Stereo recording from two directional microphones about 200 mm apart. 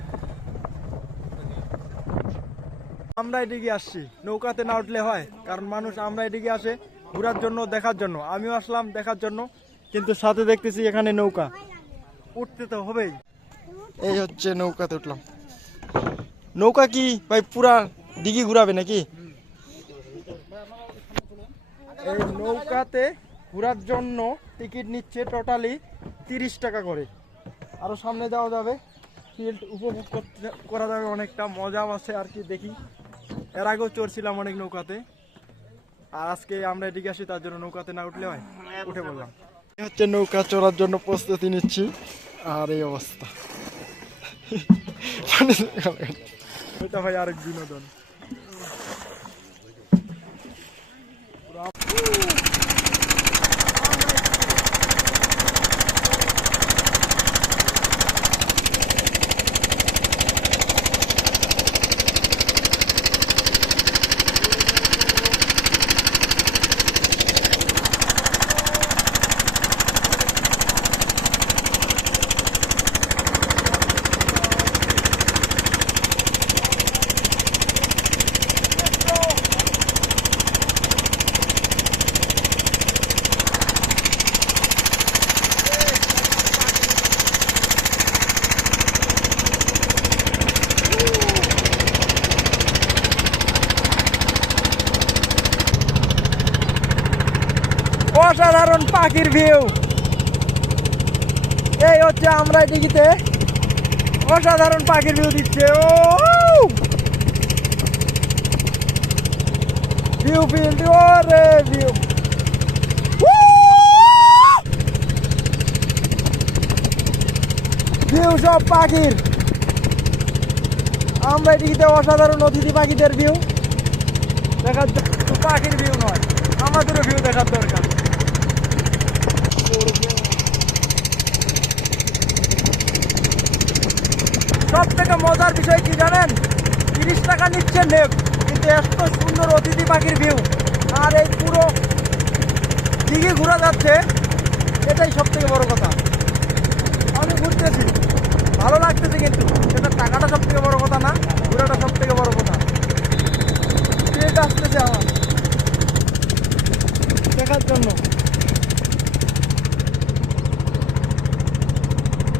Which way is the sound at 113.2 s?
20° left (ahead or behind).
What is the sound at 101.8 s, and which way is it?
Vehicle, 10° left (ahead or behind).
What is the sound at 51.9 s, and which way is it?
Jackhammer, 10° left (ahead or behind).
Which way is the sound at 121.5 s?
10° left (ahead or behind).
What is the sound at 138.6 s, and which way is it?
Speech, centre (ahead or behind).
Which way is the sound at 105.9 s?
15° left (ahead or behind).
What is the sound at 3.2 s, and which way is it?
A man's voice, 15° left (ahead or behind).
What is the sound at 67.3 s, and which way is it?
Lawn mower, 30° right (ahead or behind).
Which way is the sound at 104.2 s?
10° left (ahead or behind).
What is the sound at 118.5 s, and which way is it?
Speech, 15° left (ahead or behind).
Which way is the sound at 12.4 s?
10° left (ahead or behind).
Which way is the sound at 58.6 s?
40° right (ahead or behind).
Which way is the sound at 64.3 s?
Centre (ahead or behind).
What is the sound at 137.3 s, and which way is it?
Speech, 10° left (ahead or behind).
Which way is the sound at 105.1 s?
40° left (ahead or behind).